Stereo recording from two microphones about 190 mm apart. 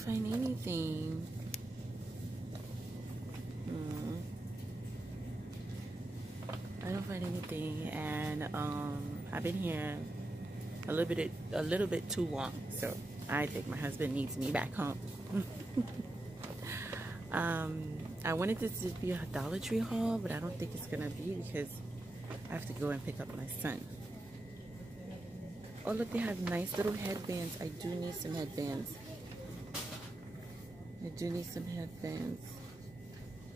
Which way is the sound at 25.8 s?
10° right (ahead or behind).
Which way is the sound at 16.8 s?
10° right (ahead or behind).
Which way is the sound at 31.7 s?
20° right (ahead or behind).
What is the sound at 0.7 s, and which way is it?
Speech, 15° right (ahead or behind).